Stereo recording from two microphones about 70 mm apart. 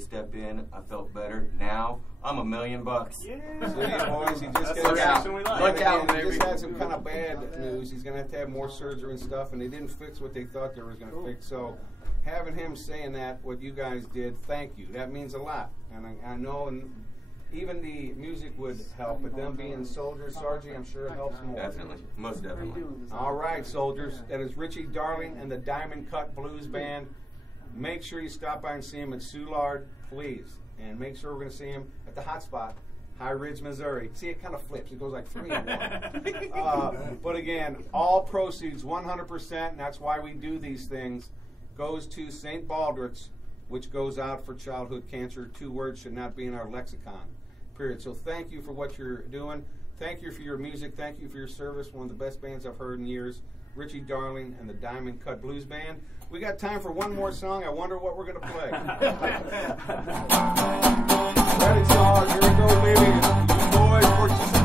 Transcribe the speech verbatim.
Step in, I felt better. Now I'm a million bucks. Yeah. See, boys, he just look out, look like out, baby. He just had some kind of bad news. He's gonna have to have more surgery and stuff, and they didn't fix what they thought they were gonna cool. fix. So, having him saying that, what you guys did, thank you. That means a lot, and I, I know, and even the music would help, but them being soldiers, Sergeant, I'm sure it helps more. Definitely, most definitely. All right, soldiers. That is Richie Darling and the Diamond Cut Blues Band. Make sure you stop by and see him at Soulard, please. And make sure we're going to see him at the hot spot, High Ridge, Missouri. See, it kind of flips. It goes like three and one. uh, but again, all proceeds, one hundred percent, and that's why we do these things, goes to Saint Baldrick's, which goes out for childhood cancer. Two words should not be in our lexicon, period. So thank you for what you're doing. Thank you for your music. Thank you for your service. One of the best bands I've heard in years. Richie Darling and the Diamond Cut Blues Band. We got time for one more song. I wonder what we're going to play. Ready, songs. Here we go, baby. You boys,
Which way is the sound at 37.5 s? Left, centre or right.
Left.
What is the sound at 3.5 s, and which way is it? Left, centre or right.
Speech, left.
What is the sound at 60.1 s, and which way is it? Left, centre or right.
Music, right.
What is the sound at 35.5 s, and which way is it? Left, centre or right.
Speech, left.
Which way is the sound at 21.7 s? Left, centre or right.
Centre.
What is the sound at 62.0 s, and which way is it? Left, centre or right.
Music, left.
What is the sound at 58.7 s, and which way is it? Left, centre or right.
Music, left.